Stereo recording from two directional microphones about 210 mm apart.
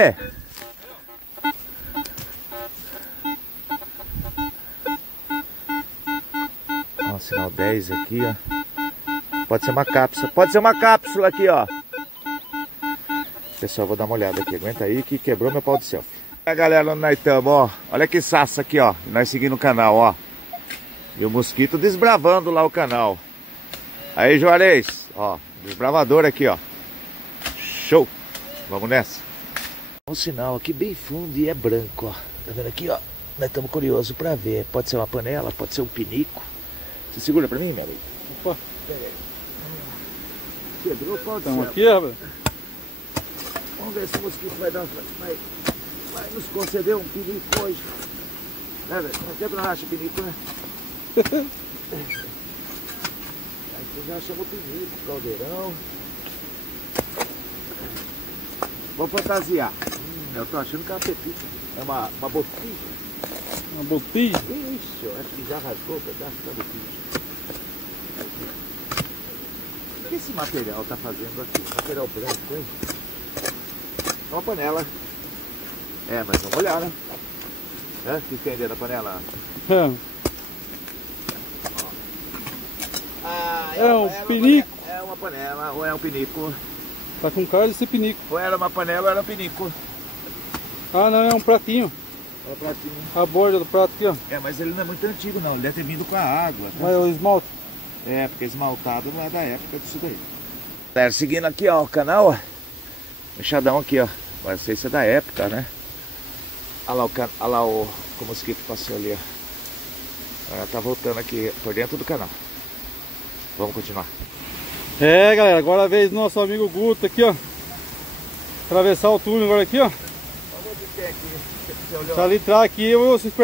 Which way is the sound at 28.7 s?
Centre (ahead or behind).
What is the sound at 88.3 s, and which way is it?
Speech, 5° right (ahead or behind).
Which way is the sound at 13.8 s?
15° right (ahead or behind).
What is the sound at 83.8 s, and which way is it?
Speech, 30° left (ahead or behind).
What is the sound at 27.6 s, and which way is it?
Power windows, 10° right (ahead or behind).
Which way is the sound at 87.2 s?
35° left (ahead or behind).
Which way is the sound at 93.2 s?
35° left (ahead or behind).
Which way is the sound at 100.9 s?
5° right (ahead or behind).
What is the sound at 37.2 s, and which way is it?
Speech, 10° right (ahead or behind).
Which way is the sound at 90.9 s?
35° left (ahead or behind).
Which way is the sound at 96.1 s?
40° left (ahead or behind).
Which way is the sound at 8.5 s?
Centre (ahead or behind).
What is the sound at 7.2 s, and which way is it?
Speech, 5° right (ahead or behind).